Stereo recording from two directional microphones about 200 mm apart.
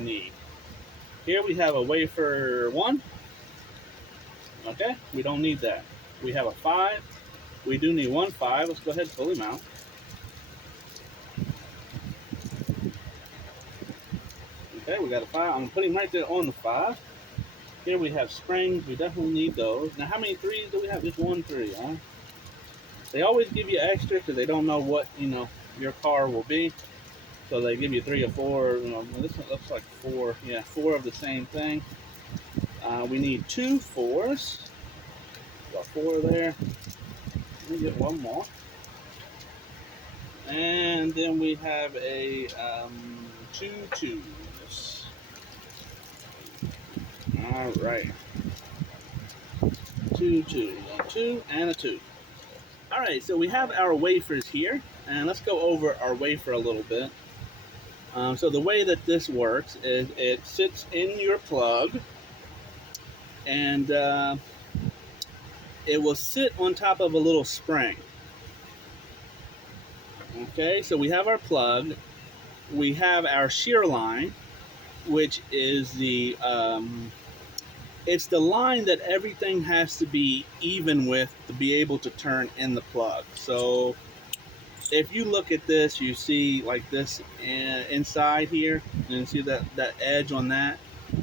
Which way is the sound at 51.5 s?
25° right (ahead or behind).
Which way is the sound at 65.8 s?
20° right (ahead or behind).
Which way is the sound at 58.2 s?
20° right (ahead or behind).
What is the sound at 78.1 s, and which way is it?
Speech, 15° right (ahead or behind).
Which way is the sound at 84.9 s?
15° right (ahead or behind).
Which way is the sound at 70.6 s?
25° right (ahead or behind).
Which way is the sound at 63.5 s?
20° right (ahead or behind).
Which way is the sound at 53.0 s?
25° right (ahead or behind).